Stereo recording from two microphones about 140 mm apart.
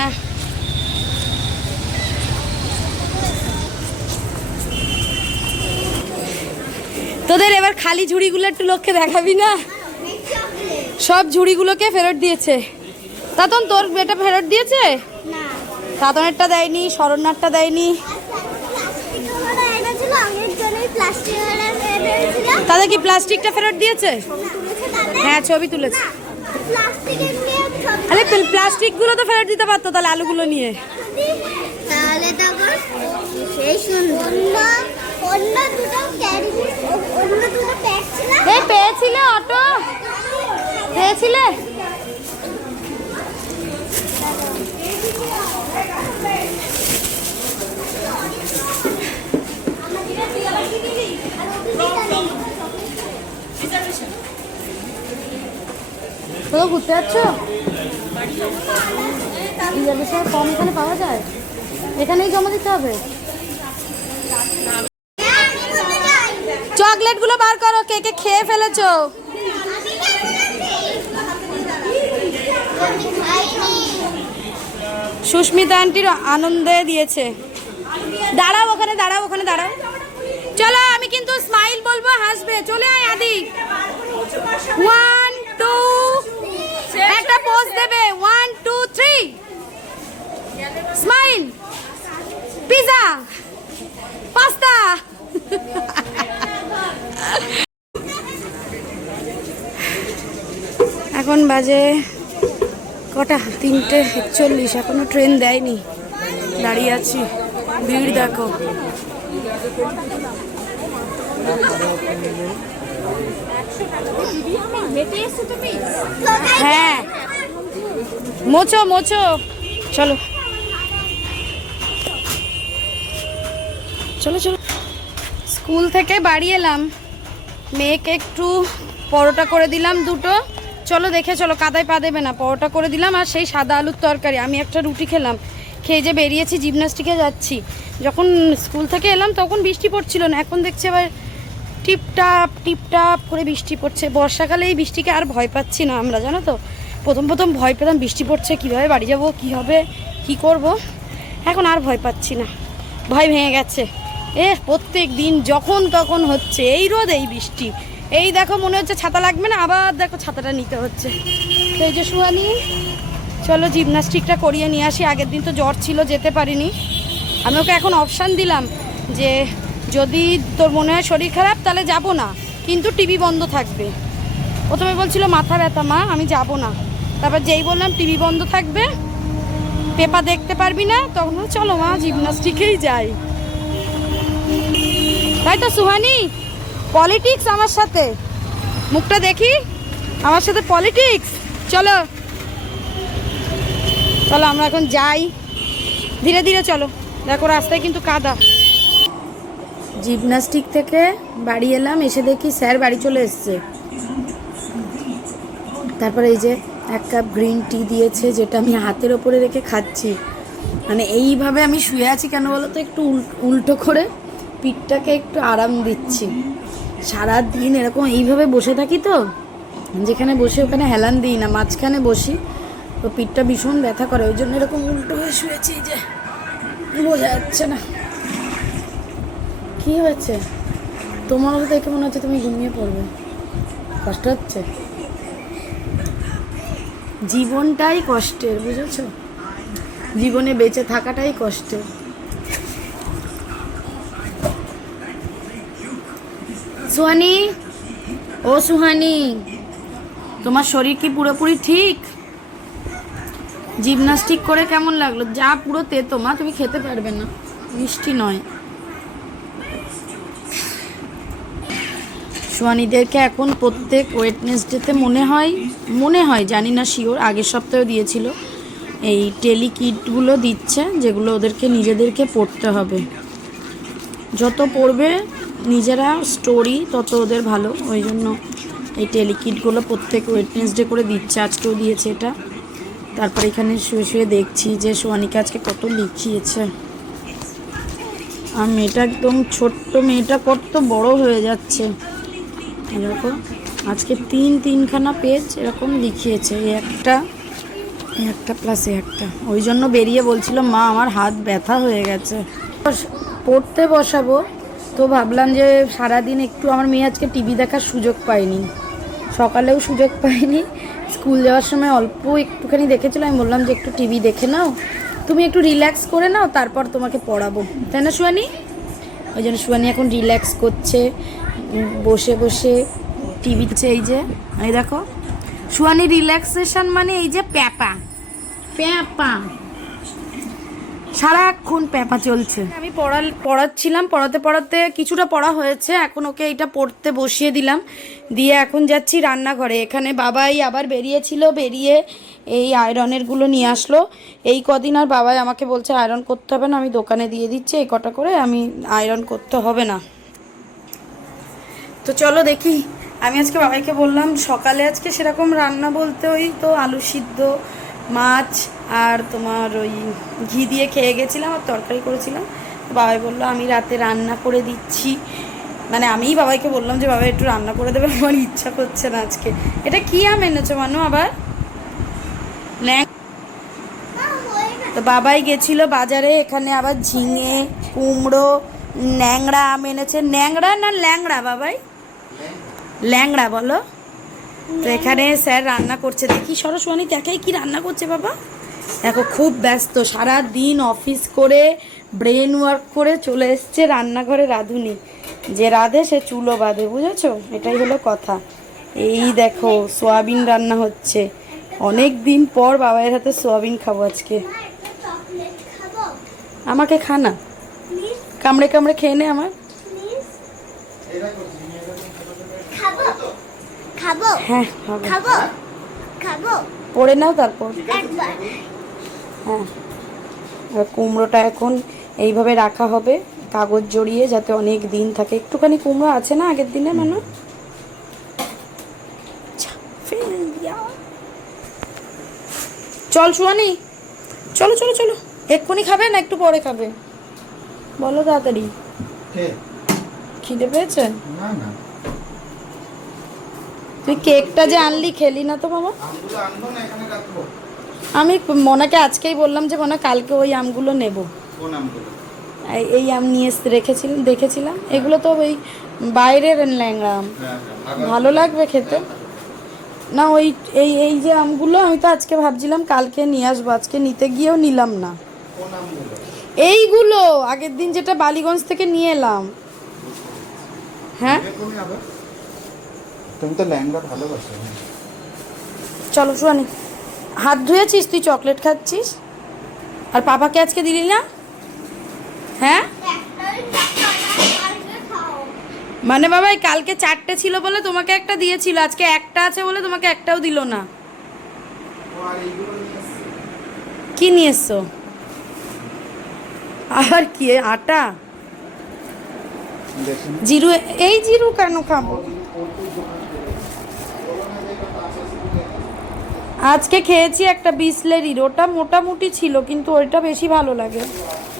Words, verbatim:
তোদের এবার খালি ঝুড়িগুলো একটু লোককে দেখাবি না? সব ঝুড়িগুলোকে ফেরত দিয়েছে। তাতন তোর বেটা ফেরত দিয়েছে? তাতনেরটা দেয়নি, শরণ্যারটা দেয়নি। তাদের কি প্লাস্টিকটা ফেরত দিয়েছে? হ্যাঁ ছবি তুলেছে। আরে প্লাস্টিক গুলো তো ফেরত দিতে পারতো তাহলে আলুগুলো নিয়ে। পেয়েছিলে অটো? পেয়েছিলে? তো ঘুরতে যাচ্ছ? রিজার্ভেশন কম এখানে পাওয়া যায়? এখানেই জমা দিতে হবে? চকলেট গুলো বার করো, কে কে খেয়ে ফেলেছো? সুস্মিতা আন্টির আনন্দে দিয়েছে। দাঁড়াও ওখানে, দাঁড়াও ওখানে দাঁড়াও। চলো আমি কিন্তু স্মাইল বলবো, হাসবে। চলে আয় আদি। ওয়ান টু, একটা পোজ দেবে। One two three, smile. Pizza, pasta. এখন বাজে কটা? তিনটে একচল্লিশ। এখনো ট্রেন দেয়নি, দাঁড়িয়ে আছি। ভিড় দেখো। হ্যাঁ মোছো মোছো। চলো চলো চলো। স্কুল থেকে বাড়ি এলাম, মেয়েকে একটু পরোটা করে দিলাম দুটো। চলো দেখে চলো, কাদায় পা দেবে না। পরোটা করে দিলাম আর সেই সাদা আলুর তরকারি। আমি একটা রুটি খেলাম, খেয়ে যে বেরিয়েছি জিমনাস্টিকে যাচ্ছি। যখন স্কুল থেকে এলাম তখন বৃষ্টি পড়ছিল না, এখন দেখছি আবার টিপটাপ টিপটাপ করে বৃষ্টি পড়ছে। বর্ষাকালে এই বৃষ্টিকে আর ভয় পাচ্ছি না আমরা, জানো তো। প্রথম প্রথম ভয় পেতাম বৃষ্টি পড়ছে, কীভাবে বাড়ি যাব, কি হবে, কি করব। এখন আর ভয় পাচ্ছি না, ভয় ভেঙে গেছে। এ প্রত্যেক দিন যখন তখন হচ্ছে এই রোদ এই বৃষ্টি। এই দেখো মনে হচ্ছে ছাতা লাগবে না, আবার দেখো ছাতাটা নিতে হচ্ছে। এই যে সুহানি, চলো জিমনাস্টিকটা করিয়ে নিয়ে আসি। আগের দিন তো জ্বর ছিল, যেতে পারিনি। আমি ওকে এখন অপশান দিলাম যে যদি তোর মনে হয় শরীর খারাপ তাহলে যাব না, কিন্তু টিভি বন্ধ থাকবে। প্রথমে বলছিল মাথা ব্যথা, মা আমি যাব না। তারপর যেই বললাম টিভি বন্ধ থাকবে, পেপার দেখতে পারবি না, তখন চলো মা জিমনাস্টিকেই যাই। তাই তো সুহানি, পলিটিক্স আমার সাথে। মুখটা দেখি, আমার সাথে পলিটিক্স। চলো চলো আমরা এখন যাই, ধীরে ধীরে চলো। দেখো রাস্তায় কিন্তু কাদা। জিমনাস্টিক থেকে বাড়ি এলাম, এসে দেখি স্যার বাড়ি চলে এসছে। তারপরে এই যে এক কাপ গ্রিন টি দিয়েছে, যেটা আমি হাতের ওপরে রেখে খাচ্ছি। মানে এইভাবে আমি শুয়ে আছি কেন বলো তো, একটু উল্টো করে পিঠটাকে একটু আরাম দিচ্ছি। সারাদিন এরকম এইভাবে বসে থাকি তো, যেখানে বসে ওখানে হেলান দিই না, মাঝখানে বসি, তো পিঠটা ভীষণ ব্যথা করে। ওই জন্য এরকম উল্টো হয়ে শুয়েছি, যে বোঝা যাচ্ছে না কি হয়েছে। তোমার তো দেখে মনে হচ্ছে তুমি ঘুমিয়ে পড়বে, কষ্ট হচ্ছে। জীবনটাই কষ্টের, বুঝেছো? জীবনে বেঁচে থাকাটাই কষ্টের। সুহানি, ও সুহানি, তোমার শরীর কি পুরোপুরি ঠিক? জিমনাস্টিক করে কেমন লাগলো? যা পুরো তেতো মা, তুমি খেতে পারবে না, মিষ্টি নয়। সুহানিদেরকে এখন প্রত্যেক ওয়েডনেসডেতে মনে হয় মনে হয় জানি না শিওর, আগের সপ্তাহেও দিয়েছিল, এই টেলি কিটগুলো দিচ্ছে, যেগুলো ওদেরকে নিজেদেরকে পড়তে হবে। যত পড়বে নিজেরা স্টোরি তত ওদের ভালো, ওই জন্য এই টেলিকিটগুলো প্রত্যেক ওয়েডনেসডে করে দিচ্ছে, আজকেও দিয়েছে এটা। তারপর এখানে শুয়ে শুয়ে দেখছি যে সোয়ানিকা আজকে কত লিখিয়েছে, আর মেয়েটা একদম ছোট্ট মেয়েটা কত বড় হয়ে যাচ্ছে। এরকম আজকে তিন তিনখানা পেজ এরকম লিখিয়েছে, একটা একটা প্লাস একটা। ওই জন্য বেরিয়ে বলছিল মা আমার হাত ব্যথা হয়ে গেছে। পড়তে বসাবো তো ভাবলাম যে সারাদিন একটু, আমার মেয়ে আজকে টিভি দেখার সুযোগ পায়নি, সকালেও সুযোগ পায়নি, স্কুল যাওয়ার সময় অল্প একটুখানি দেখেছিল। আমি বললাম যে একটু টিভি দেখে নাও, তুমি একটু রিল্যাক্স করে নাও, তারপর তোমাকে পড়াবো, তাই না সুয়ানি? ওই জন্য সুয়ানি এখন রিল্যাক্স করছে, বসে বসে টিভি দেখছে। এই যে এই দেখো সুয়ানি রিল্যাক্সেশন মানে এই যে প্যাপা প্যাপা, সারাক্ষণ প্যাপা চলছে। আমি পড়া পড়াচ্ছিলাম, পড়াতে পড়াতে কিছুটা পড়া হয়েছে, এখন ওকে এইটা পড়তে বসিয়ে দিলাম, দিয়ে এখন যাচ্ছি রান্নাঘরে। এখানে বাবাই আবার বেরিয়েছিল, বেরিয়ে এই আয়রনেরগুলো নিয়ে আসলো। এই কদিন আর বাবাই আমাকে বলছে আয়রন করতে হবে না, আমি দোকানে দিয়ে দিচ্ছি, এই কটা করে আমি আয়রন করতে হবে না। তো চলো দেখি, আমি আজকে বাবাইকে বললাম সকালে আজকে সেরকম রান্না বলতে ওই তো আলু সিদ্ধ, মাছ আর তোমার ওই ঘি দিয়ে খেয়ে গেছিলাম, আর তরকারি করেছিলাম। বাবাই বললো আমি রাতে রান্না করে দিচ্ছি, মানে আমিই বাবাইকে বললাম যে বাবা একটু রান্না করে দেবে, আমার ইচ্ছা করছে না আজকে। এটা কি আম এনেছো মানু আবার? তো বাবাই গেছিলো বাজারে, এখানে আবার ঝিঙে, কুমড়ো, ন্যাংরা আম এনেছে। ন্যাংরা না ল্যাংড়া বাবাই? ল্যাংড়া বলো। তো এখানে স্যার রান্না করছে, দেখি সরস্বতী দেখাই কি রান্না করছে বাবা। দেখো খুব ব্যস্ত, সারা দিন অফিস করে ব্রেন ওয়ার্ক করে চলে এসছে রান্নাঘরে রাঁধুনি, যে রাঁধে সে চুলো বাঁধে, বুঝেছো? এটাই হলো কথা। এই দেখো সোয়াবিন রান্না হচ্ছে, অনেক দিন পর বাবাইয়ের হাতে সোয়াবিন খাবো আজকে। আমাকে খানা কামড়ে কামড়ে খেয়ে নে আমার। হ্যাঁ খাবো, খাবো পড়ে নাও তারপর। হ্যাঁ কুমড়োটা এখন এইভাবে রাখা হবে কাগজ জড়িয়ে, যাতে অনেক দিন থাকে। একটুখানি কুমড়ো আছে না আগের দিনে, মানে চল সুয়ানি চলো চলো চলো। এক্ষুনি খাবে না একটু পরে খাবে? বলো তাড়াতাড়ি, খিদে পেয়েছে? না না, তুই কেকটা যে আনলি খেলি না তো বাবা? আমি মনাকে আজকেই বললাম যে মনা কালকে ওই আমগুলো নেব। এই আম নিয়ে রেখেছিলাম, দেখেছিলাম এগুলো তো ওই বাইরের ল্যাংড়া আম, ভালো লাগবে খেতে না। ওই এই এই যে আমগুলো আমি তো আজকে ভাবছিলাম কালকে নিয়ে আসবো, আজকে নিতে গিয়েও নিলাম না। এইগুলো আগের দিন যেটা বালিগঞ্জ থেকে নিয়ে এলাম। হ্যাঁ তুমি তো ল্যাংড়া ভালোবাসো। চলো সুয়ানি, হাত ধুয়েছিস? তুই চকলেট খাচ্ছিস আর পাপাকে আজকে দিলি না? হ্যাঁ মানে বাবা কালকে চারটে ছিল বলে তোমাকে একটা দিয়েছিল, আজকে একটা আছে বলে তোমাকে একটাও দিল না। কি নিয়ে এসছো? আর কি আটা? জিরু? এই জিরু কেন খাবো? আজকে খেয়েছি একটা বিসলেরির, ওটা মোটামুটি ছিল কিন্তু ওইটা বেশি ভালো লাগে।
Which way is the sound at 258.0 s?
10° right (ahead or behind).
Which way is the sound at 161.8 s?
35° right (ahead or behind).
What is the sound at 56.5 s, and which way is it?
Speech, 20° left (ahead or behind).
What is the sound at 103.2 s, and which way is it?
Speech, 20° left (ahead or behind).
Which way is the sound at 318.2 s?
10° right (ahead or behind).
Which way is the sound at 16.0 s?
5° left (ahead or behind).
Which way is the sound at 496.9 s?
15° left (ahead or behind).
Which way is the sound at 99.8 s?
5° left (ahead or behind).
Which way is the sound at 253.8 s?
15° right (ahead or behind).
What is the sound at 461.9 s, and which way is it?
A woman's voice, 20° right (ahead or behind).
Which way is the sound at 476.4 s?
15° left (ahead or behind).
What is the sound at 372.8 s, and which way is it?
A woman's voice, 10° left (ahead or behind).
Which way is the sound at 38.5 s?
35° left (ahead or behind).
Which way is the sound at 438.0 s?
15° right (ahead or behind).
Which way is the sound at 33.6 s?
90° left.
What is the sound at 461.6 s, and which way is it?
A woman's voice, 45° right (ahead or behind).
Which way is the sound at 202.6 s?
Centre (ahead or behind).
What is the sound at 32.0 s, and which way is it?
Speech, 65° left (ahead or behind).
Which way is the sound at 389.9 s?
30° right (ahead or behind).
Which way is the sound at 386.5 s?
35° left (ahead or behind).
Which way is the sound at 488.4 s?
Centre (ahead or behind).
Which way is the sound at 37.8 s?
50° right (ahead or behind).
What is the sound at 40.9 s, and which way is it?
Speech, centre (ahead or behind).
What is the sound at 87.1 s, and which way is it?
Speech, 10° right (ahead or behind).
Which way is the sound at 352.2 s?
5° left (ahead or behind).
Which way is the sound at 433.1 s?
20° left (ahead or behind).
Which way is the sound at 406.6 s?
15° right (ahead or behind).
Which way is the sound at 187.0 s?
15° left (ahead or behind).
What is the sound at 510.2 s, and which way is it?
A woman's voice, 85° right.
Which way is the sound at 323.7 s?
10° right (ahead or behind).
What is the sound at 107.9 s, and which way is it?
Speech, 5° right (ahead or behind).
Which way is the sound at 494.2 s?
5° right (ahead or behind).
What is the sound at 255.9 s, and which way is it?
A woman's voice, 10° right (ahead or behind).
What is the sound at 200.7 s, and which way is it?
A woman's voice, 10° right (ahead or behind).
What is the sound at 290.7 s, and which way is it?
Speech, 20° left (ahead or behind).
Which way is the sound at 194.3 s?
15° left (ahead or behind).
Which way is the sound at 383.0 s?
10° left (ahead or behind).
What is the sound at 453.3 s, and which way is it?
A woman's voice, 15° right (ahead or behind).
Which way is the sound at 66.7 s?
Centre (ahead or behind).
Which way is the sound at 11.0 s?
Centre (ahead or behind).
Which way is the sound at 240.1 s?
10° left (ahead or behind).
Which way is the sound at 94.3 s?
10° right (ahead or behind).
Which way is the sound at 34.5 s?
5° left (ahead or behind).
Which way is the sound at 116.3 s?
15° left (ahead or behind).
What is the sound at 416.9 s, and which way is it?
Speech, 25° right (ahead or behind).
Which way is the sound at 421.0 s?
15° right (ahead or behind).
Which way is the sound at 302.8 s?
Centre (ahead or behind).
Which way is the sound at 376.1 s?
30° left (ahead or behind).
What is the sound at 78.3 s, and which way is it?
A woman's voice, 10° left (ahead or behind).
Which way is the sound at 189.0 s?
Centre (ahead or behind).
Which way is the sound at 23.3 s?
Centre (ahead or behind).